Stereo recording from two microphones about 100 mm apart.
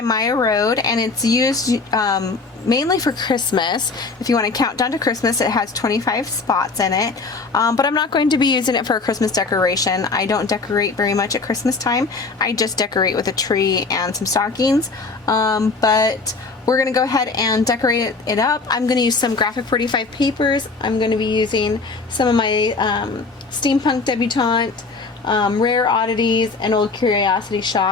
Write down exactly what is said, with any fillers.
Maya Road, and it's used um, mainly for Christmas. If you want to count down to Christmas, it has twenty-five spots in it, um, but I'm not going to be using it for a Christmas decoration. I don't decorate very much at Christmas time. I just decorate with a tree and some stockings, um, but we're going to go ahead and decorate it up. I'm going to use some Graphic forty-five papers. I'm going to be using some of my um, Steampunk Debutante, um, Rare Oddities, and Old Curiosity Shop.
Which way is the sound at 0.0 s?
40° left (ahead or behind).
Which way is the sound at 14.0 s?
35° left (ahead or behind).